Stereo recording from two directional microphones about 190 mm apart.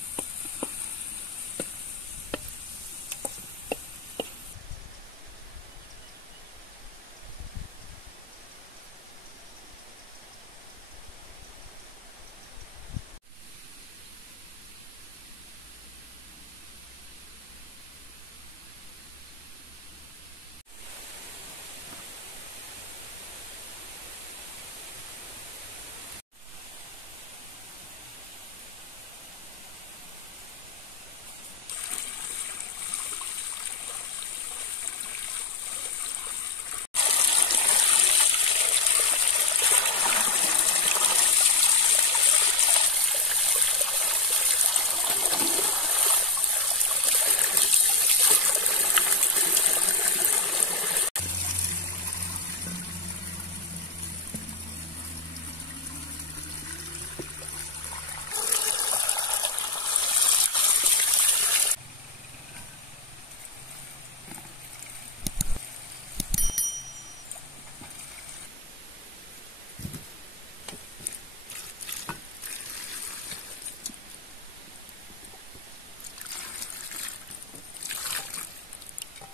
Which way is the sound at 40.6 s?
25° left (ahead or behind).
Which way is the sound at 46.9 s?
Centre (ahead or behind).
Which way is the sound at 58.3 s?
20° left (ahead or behind).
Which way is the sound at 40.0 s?
25° left (ahead or behind).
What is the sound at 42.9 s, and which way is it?
Stream, centre (ahead or behind).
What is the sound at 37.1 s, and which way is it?
Water, 25° left (ahead or behind).